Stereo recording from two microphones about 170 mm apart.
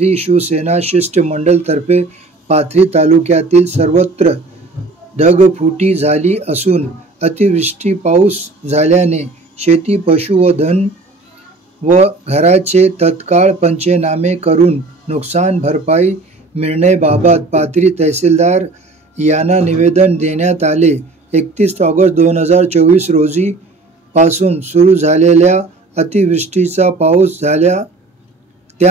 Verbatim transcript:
श्री शिवसेना शिष्टमंडळ तर्फे पाथरी तालुक्यातील सर्वत्र ढगफुटी झाली असून अतिवृष्टी पाऊस झाल्याने शेती, पशु व धन व घराचे तत्काळ पंचनामे करून नुकसान भरपाई मिळण्याबाबत पाथरी तहसीलदार यांना निवेदन देण्यात आले। एकतीस ऑगस्ट दोन हजार चोवीस रोजी पासून सुरू झालेल्या अतिवृष्टीचा पाऊस झाल्या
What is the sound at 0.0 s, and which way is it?
Speech, 40° right (ahead or behind).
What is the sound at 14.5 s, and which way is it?
Speech, 35° right (ahead or behind).